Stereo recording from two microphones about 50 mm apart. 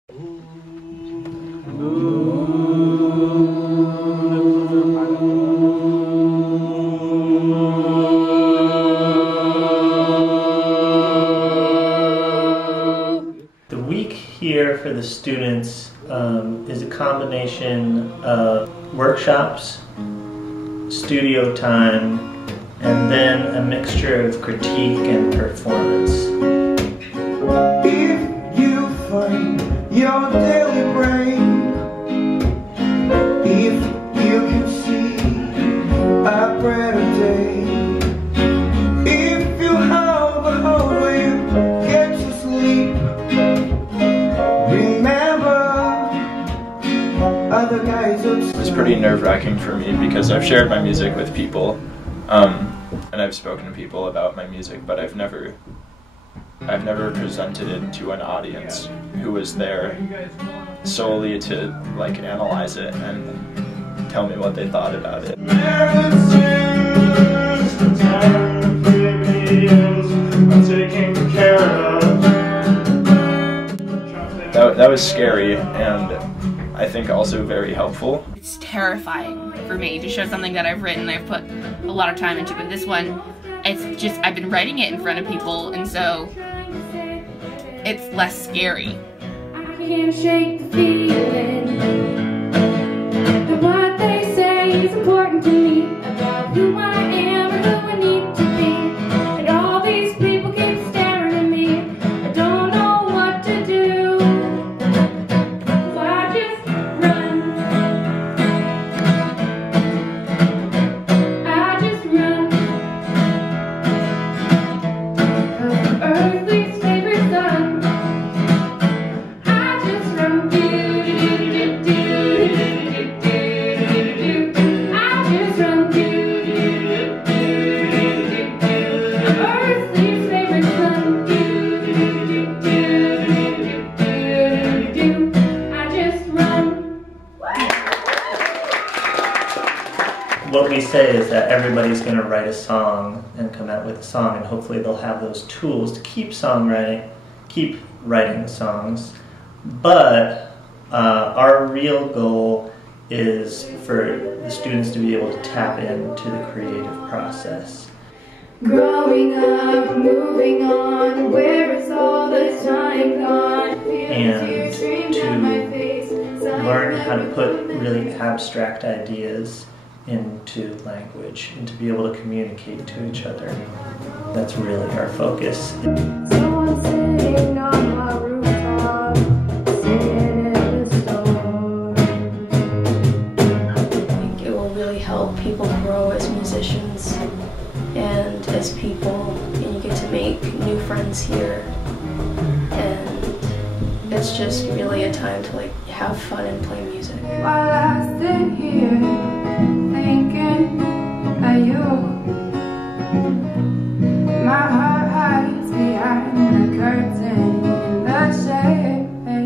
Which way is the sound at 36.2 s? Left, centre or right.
Left.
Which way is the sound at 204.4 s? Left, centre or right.
Right.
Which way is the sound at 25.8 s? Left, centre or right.
Left.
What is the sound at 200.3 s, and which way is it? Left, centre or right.
Music, right.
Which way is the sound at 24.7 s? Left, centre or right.
Centre.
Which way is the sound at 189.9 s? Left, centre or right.
Centre.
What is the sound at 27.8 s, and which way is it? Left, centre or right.
Music, left.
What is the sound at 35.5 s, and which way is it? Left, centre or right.
Music, centre.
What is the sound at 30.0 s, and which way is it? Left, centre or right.
Music, left.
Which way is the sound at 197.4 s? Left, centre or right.
Right.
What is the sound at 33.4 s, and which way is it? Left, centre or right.
Music, left.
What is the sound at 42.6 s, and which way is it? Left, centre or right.
Music, left.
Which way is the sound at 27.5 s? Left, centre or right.
Centre.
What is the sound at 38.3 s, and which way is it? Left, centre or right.
Music, left.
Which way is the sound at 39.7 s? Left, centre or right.
Left.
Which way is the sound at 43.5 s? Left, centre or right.
Centre.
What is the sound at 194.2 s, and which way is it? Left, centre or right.
Speech, centre.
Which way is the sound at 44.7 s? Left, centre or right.
Left.